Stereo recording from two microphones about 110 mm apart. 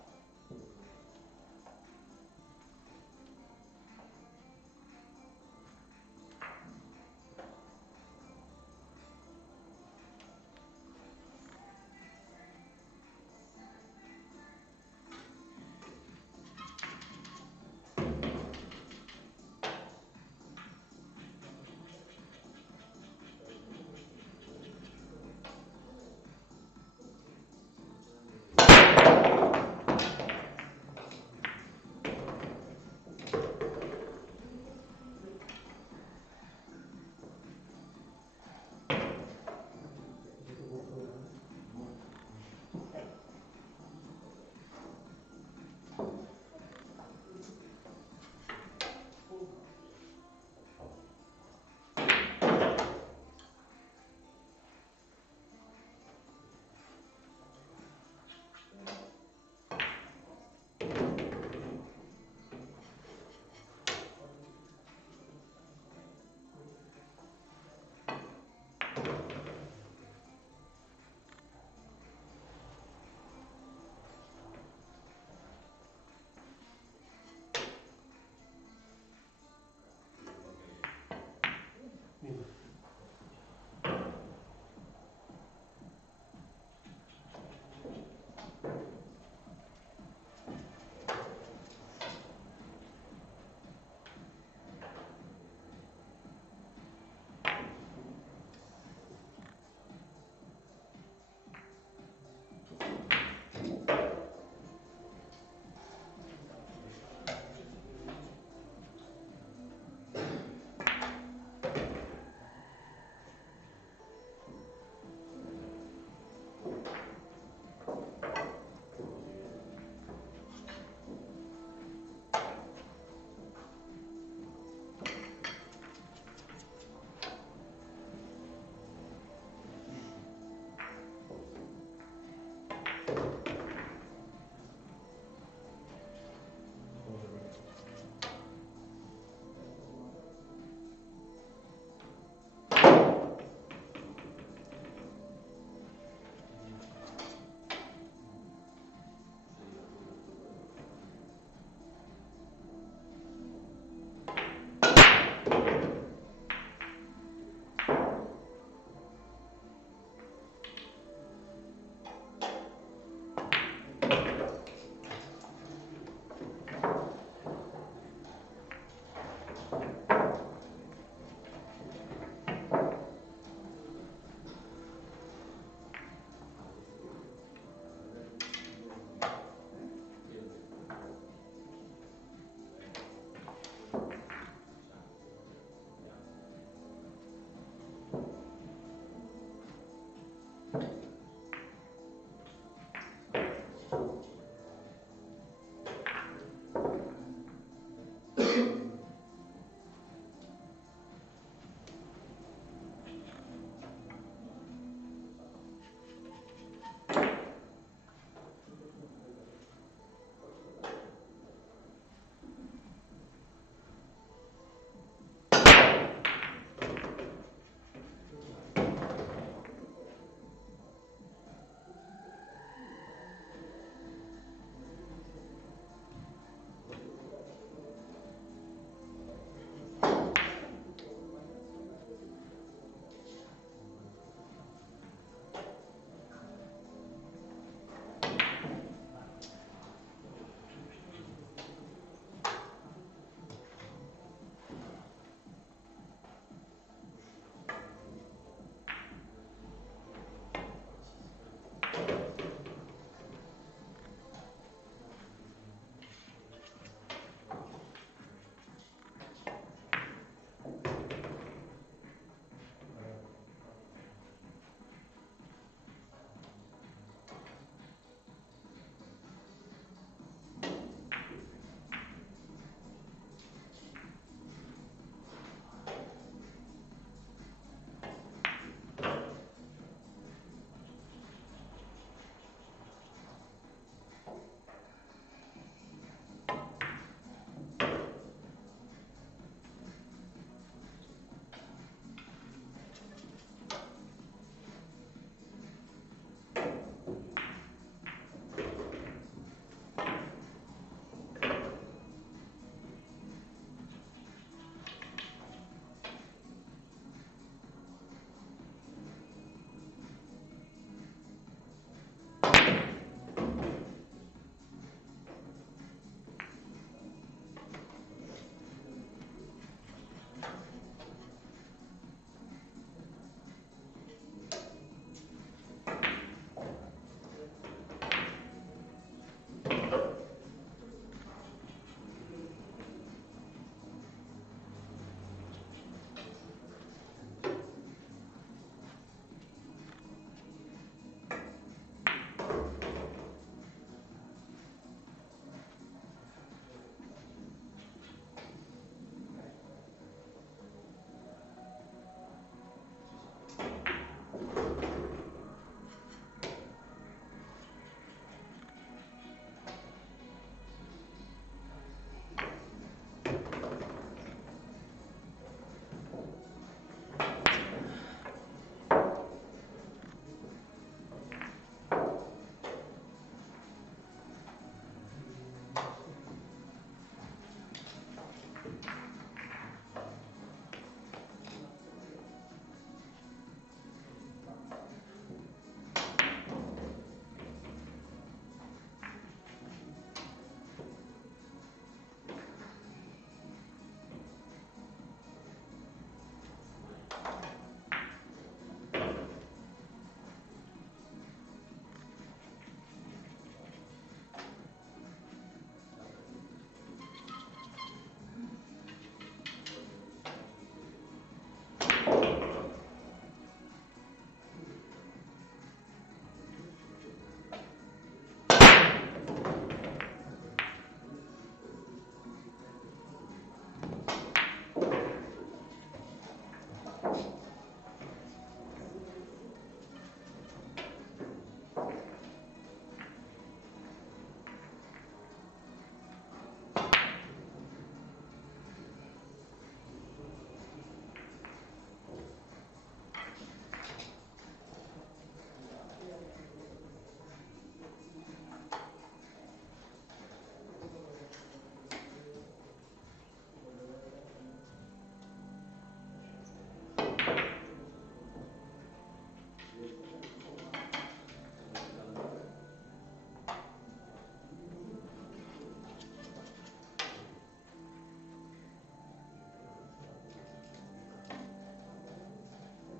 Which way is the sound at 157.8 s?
20° right (ahead or behind).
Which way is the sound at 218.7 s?
Centre (ahead or behind).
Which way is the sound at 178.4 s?
30° left (ahead or behind).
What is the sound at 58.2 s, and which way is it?
Music, 30° right (ahead or behind).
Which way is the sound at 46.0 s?
5° left (ahead or behind).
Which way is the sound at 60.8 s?
Centre (ahead or behind).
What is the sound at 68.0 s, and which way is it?
Dishes, centre (ahead or behind).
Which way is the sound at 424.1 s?
Centre (ahead or behind).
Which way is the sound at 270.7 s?
Centre (ahead or behind).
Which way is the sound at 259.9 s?
Centre (ahead or behind).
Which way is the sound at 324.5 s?
10° right (ahead or behind).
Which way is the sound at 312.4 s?
Centre (ahead or behind).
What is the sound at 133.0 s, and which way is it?
Music, centre (ahead or behind).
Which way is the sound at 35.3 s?
30° left (ahead or behind).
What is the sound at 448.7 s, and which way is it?
Music, 25° left (ahead or behind).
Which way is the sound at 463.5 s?
25° left (ahead or behind).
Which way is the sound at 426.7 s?
30° right (ahead or behind).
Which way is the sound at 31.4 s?
Centre (ahead or behind).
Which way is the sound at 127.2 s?
10° right (ahead or behind).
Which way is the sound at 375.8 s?
25° left (ahead or behind).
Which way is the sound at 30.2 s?
Centre (ahead or behind).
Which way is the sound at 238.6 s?
Centre (ahead or behind).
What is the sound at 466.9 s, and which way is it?
Tick-tock, centre (ahead or behind).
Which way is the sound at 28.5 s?
Centre (ahead or behind).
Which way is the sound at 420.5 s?
Centre (ahead or behind).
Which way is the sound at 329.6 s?
Centre (ahead or behind).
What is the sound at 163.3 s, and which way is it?
Tap, centre (ahead or behind).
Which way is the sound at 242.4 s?
25° left (ahead or behind).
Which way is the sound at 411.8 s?
10° right (ahead or behind).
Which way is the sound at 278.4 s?
Centre (ahead or behind).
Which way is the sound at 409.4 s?
Centre (ahead or behind).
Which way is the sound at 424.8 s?
25° right (ahead or behind).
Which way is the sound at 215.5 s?
Centre (ahead or behind).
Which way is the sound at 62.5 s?
Centre (ahead or behind).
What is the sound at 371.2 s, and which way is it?
Music, centre (ahead or behind).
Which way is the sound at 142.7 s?
Centre (ahead or behind).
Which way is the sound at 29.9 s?
5° right (ahead or behind).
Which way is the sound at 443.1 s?
30° left (ahead or behind).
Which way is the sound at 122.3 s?
25° left (ahead or behind).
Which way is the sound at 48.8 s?
Centre (ahead or behind).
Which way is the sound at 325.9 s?
25° right (ahead or behind).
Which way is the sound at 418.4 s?
Centre (ahead or behind).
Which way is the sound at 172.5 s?
Centre (ahead or behind).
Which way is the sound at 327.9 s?
Centre (ahead or behind).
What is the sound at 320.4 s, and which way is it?
Music, 30° left (ahead or behind).